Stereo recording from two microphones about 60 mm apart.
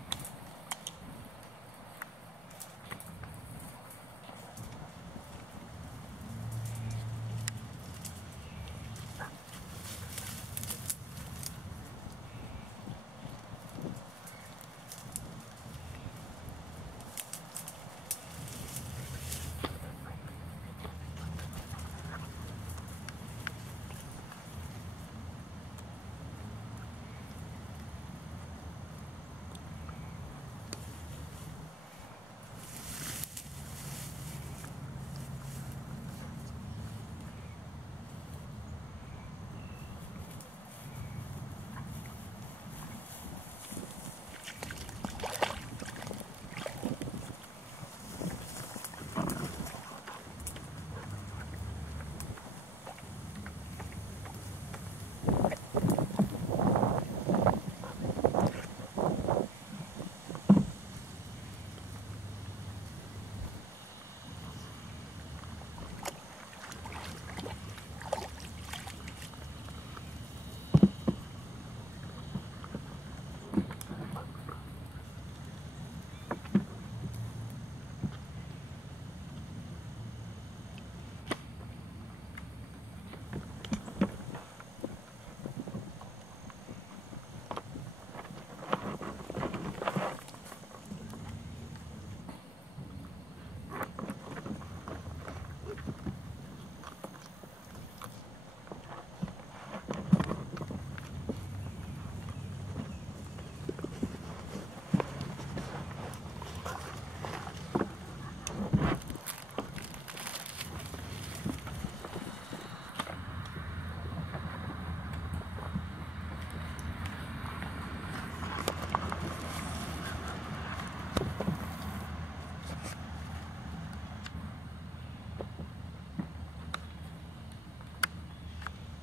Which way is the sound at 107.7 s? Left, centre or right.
Centre.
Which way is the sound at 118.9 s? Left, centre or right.
Left.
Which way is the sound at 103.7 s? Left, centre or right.
Centre.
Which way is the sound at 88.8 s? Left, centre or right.
Right.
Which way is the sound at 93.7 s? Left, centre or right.
Right.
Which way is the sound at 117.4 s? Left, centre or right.
Centre.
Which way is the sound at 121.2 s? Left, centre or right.
Right.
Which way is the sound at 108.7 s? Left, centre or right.
Right.